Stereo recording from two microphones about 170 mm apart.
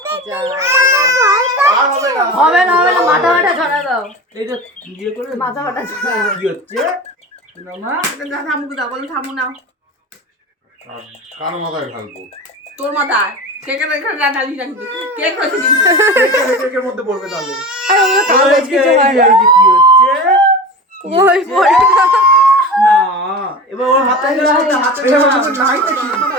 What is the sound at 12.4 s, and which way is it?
Bird, 10° right (ahead or behind).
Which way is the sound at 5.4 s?
15° left (ahead or behind).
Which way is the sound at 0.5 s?
15° right (ahead or behind).